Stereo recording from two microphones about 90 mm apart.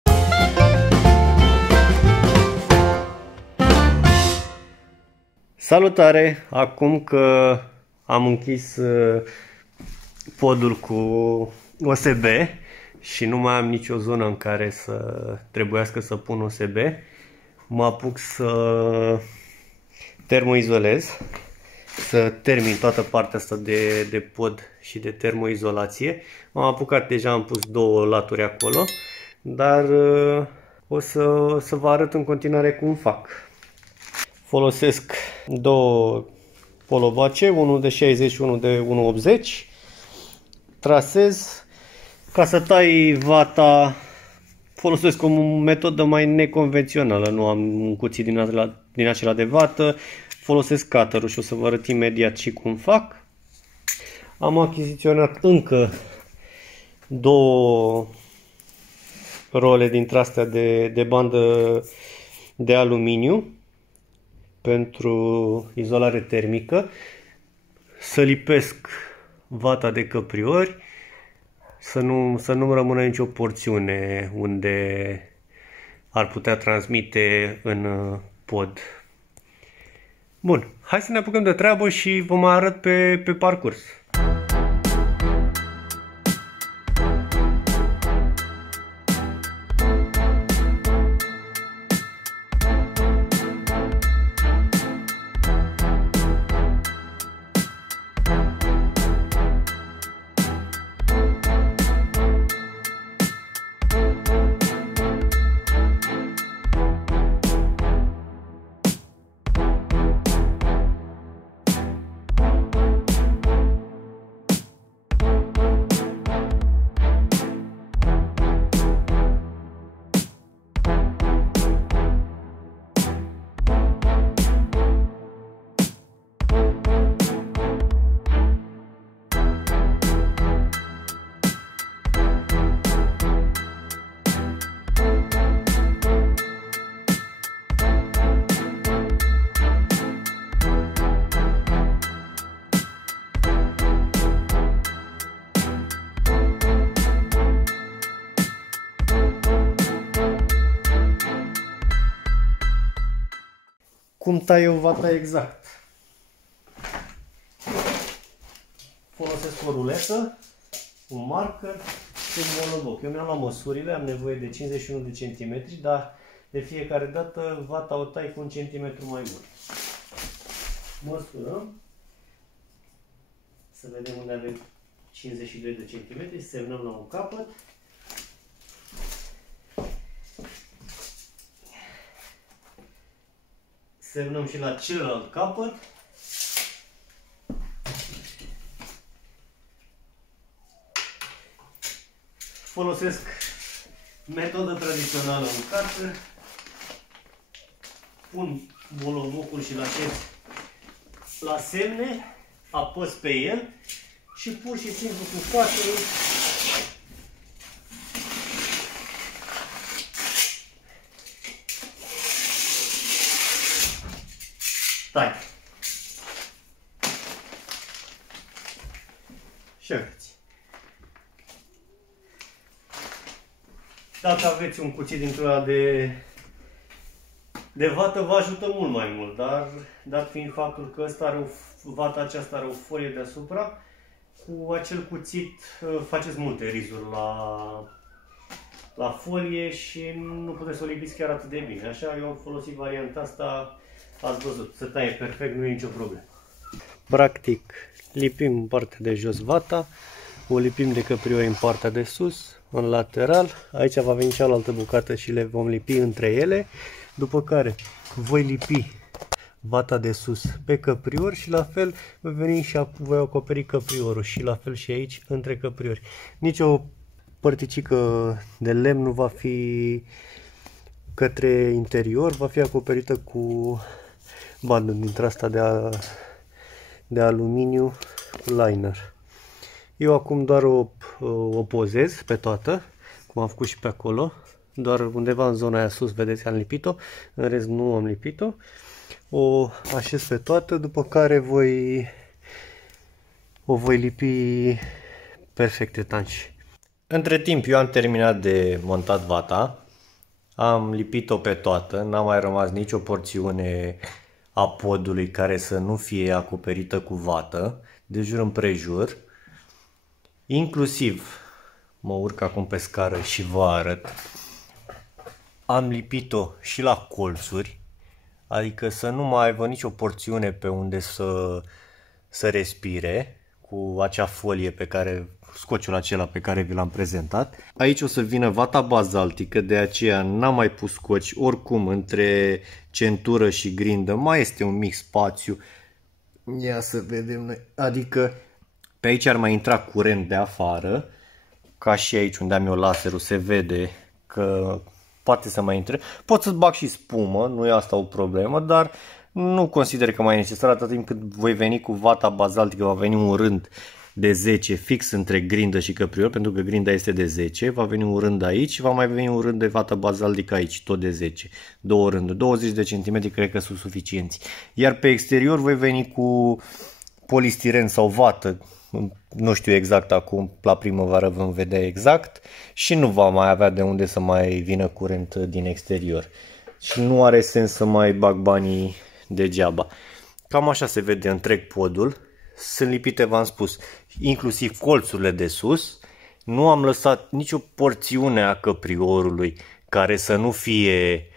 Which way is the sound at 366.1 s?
20° left (ahead or behind).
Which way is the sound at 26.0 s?
10° right (ahead or behind).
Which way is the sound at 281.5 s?
10° right (ahead or behind).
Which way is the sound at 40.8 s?
10° left (ahead or behind).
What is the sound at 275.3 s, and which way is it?
Speech, 10° left (ahead or behind).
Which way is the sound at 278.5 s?
40° left (ahead or behind).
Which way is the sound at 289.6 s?
40° left (ahead or behind).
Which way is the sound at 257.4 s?
25° left (ahead or behind).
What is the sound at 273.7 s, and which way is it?
Gasp, 40° left (ahead or behind).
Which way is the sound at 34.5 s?
15° left (ahead or behind).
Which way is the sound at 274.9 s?
30° left (ahead or behind).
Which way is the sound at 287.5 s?
20° left (ahead or behind).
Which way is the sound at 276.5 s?
35° left (ahead or behind).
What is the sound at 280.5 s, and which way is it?
Speech, 10° left (ahead or behind).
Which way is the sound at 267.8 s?
15° left (ahead or behind).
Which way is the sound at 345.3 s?
25° right (ahead or behind).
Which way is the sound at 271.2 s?
30° left (ahead or behind).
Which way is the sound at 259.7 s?
40° left (ahead or behind).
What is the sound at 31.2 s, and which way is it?
Speech, 5° right (ahead or behind).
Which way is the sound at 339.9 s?
40° right (ahead or behind).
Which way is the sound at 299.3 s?
5° left (ahead or behind).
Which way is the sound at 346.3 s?
Centre (ahead or behind).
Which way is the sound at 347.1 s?
45° right (ahead or behind).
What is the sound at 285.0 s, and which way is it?
Speech, 30° left (ahead or behind).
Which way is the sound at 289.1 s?
65° left (ahead or behind).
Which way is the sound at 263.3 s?
10° left (ahead or behind).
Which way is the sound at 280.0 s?
25° left (ahead or behind).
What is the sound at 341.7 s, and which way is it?
Speech, 5° right (ahead or behind).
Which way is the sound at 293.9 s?
35° left (ahead or behind).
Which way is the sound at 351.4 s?
15° right (ahead or behind).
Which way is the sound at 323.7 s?
15° right (ahead or behind).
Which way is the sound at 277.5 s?
50° left (ahead or behind).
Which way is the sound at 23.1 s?
5° left (ahead or behind).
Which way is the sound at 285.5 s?
45° left (ahead or behind).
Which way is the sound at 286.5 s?
35° left (ahead or behind).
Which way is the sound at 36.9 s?
30° left (ahead or behind).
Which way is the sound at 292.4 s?
15° left (ahead or behind).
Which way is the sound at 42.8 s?
20° right (ahead or behind).